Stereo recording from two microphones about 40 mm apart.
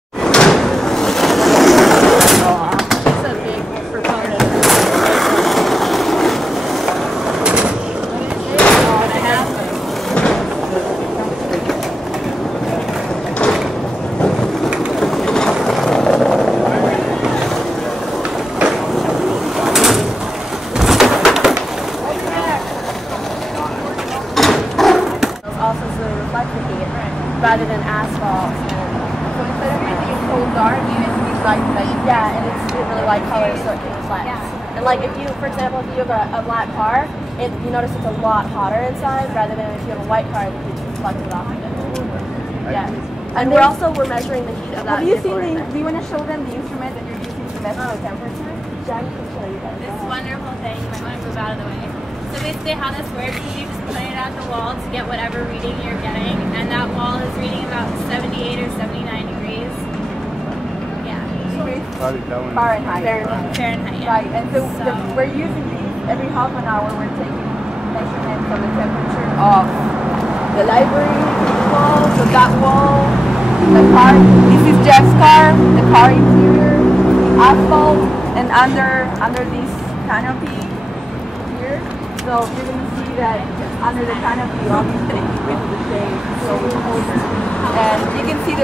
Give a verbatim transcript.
Rather than asphalt. And so instead of using a cold dark, you use these light flames. Yeah, and it's a really light color, so it reflects. Yeah. And like if you, for example, if you have a, a black car, it, you notice it's a lot hotter inside, rather than if you have a white car, it's reflected off of it. Yeah. And, and we're also we're measuring the heat of that. Have you seen the? Do you want to show them the instrument that you're using to measure the temperature? Jack can show you guys. This wonderful thing. You might want to move out of the way. So basically how this works is you just put it at the wall to get whatever reading you're getting, and that wall is reading about seventy-eight or seventy-nine degrees. Yeah. Fahrenheit. Fahrenheit. Fahrenheit, yeah. Right, and so, so the, we're using these every half an hour. We're taking measurements of the temperature of the library wall, so that wall, the car, this is Jeff's car, the car interior, the asphalt, and under, under this canopy. So you're going to see that under the canopy, obviously, with the shade, so it's colder. And you can see the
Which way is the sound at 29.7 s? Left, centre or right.
Centre.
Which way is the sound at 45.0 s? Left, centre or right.
Centre.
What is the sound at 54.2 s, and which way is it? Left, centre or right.
Speech, centre.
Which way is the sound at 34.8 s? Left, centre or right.
Centre.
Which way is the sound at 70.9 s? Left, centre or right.
Centre.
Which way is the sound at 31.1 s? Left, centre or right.
Centre.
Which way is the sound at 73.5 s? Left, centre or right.
Centre.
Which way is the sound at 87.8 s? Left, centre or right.
Centre.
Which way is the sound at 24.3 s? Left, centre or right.
Centre.